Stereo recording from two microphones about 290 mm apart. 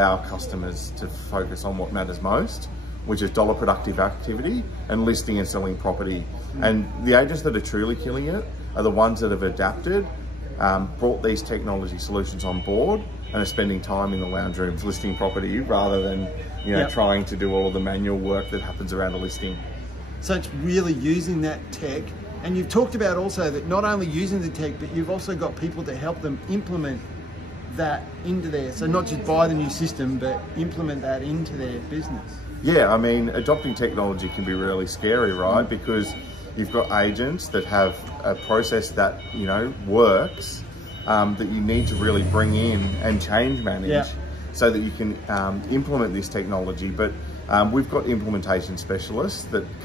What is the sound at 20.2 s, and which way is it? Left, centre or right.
Speech, centre.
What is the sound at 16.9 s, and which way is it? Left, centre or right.
Speech, centre.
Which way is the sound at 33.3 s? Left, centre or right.
Centre.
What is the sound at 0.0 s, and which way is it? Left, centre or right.
Speech, centre.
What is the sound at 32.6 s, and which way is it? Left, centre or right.
Speech, centre.